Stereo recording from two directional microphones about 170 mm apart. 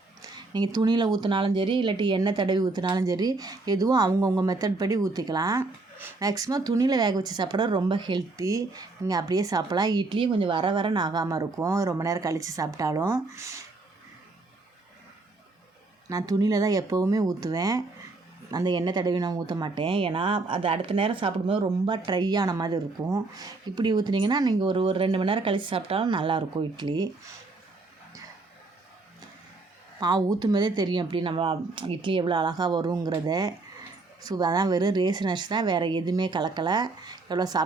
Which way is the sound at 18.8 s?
25° right (ahead or behind).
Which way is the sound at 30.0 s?
25° right (ahead or behind).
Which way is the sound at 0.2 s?
25° right (ahead or behind).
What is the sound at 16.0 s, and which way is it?
Speech, 20° right (ahead or behind).